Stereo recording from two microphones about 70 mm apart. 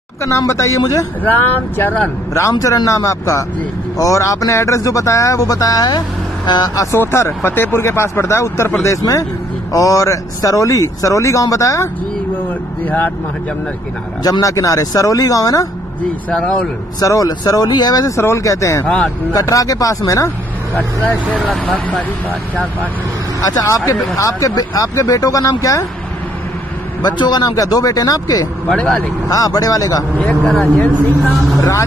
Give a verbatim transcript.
आपका नाम बताइए मुझे। रामचरण। रामचरण नाम है आपका जी। और आपने एड्रेस जो बताया है वो बताया है असोथर, फतेहपुर के पास पड़ता है, उत्तर प्रदेश में। जी, जी, जी। और सरोली, सरोली गांव बताया जी, वो देहात में जमुना किनारा। जमुना किनारे सरोली गांव है ना जी। सरोल, सरोल, सरोली है वैसे, सरोल कहते हैं। हाँ, कटरा के पास में ना। कटरा से लगभग चार पाँच। अच्छा, आपके आपके बे, आपके बेटों का नाम क्या है? बच्चों का नाम क्या? दो बेटे ना आपके? बड़े वाले का। हाँ, बड़े वाले का। एक का राजेंद्र सिंह नाम।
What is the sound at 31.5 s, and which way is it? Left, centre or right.
Speech, left.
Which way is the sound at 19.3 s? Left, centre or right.
Left.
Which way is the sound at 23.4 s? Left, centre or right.
Left.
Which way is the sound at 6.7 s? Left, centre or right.
Left.